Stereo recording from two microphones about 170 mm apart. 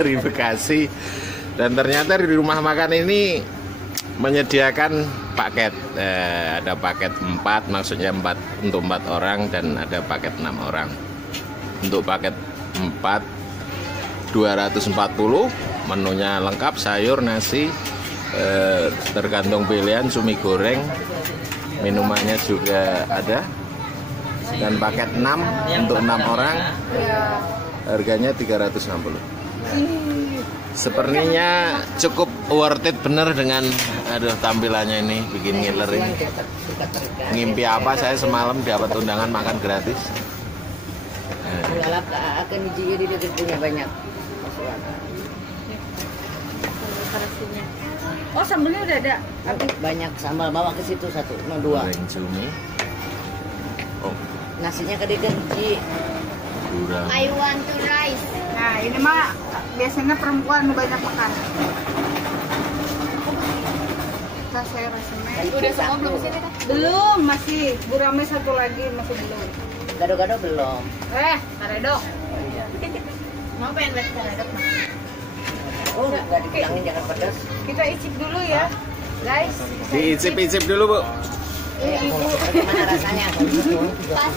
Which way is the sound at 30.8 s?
15° right (ahead or behind).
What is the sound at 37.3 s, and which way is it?
Speech, 10° right (ahead or behind).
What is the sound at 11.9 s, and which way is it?
A man's voice, centre (ahead or behind).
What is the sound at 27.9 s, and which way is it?
Speech, 20° right (ahead or behind).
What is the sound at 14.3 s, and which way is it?
A man's voice, centre (ahead or behind).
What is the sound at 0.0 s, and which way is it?
A man's voice, 10° right (ahead or behind).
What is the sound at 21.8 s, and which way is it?
Speech, 10° right (ahead or behind).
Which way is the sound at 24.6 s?
15° right (ahead or behind).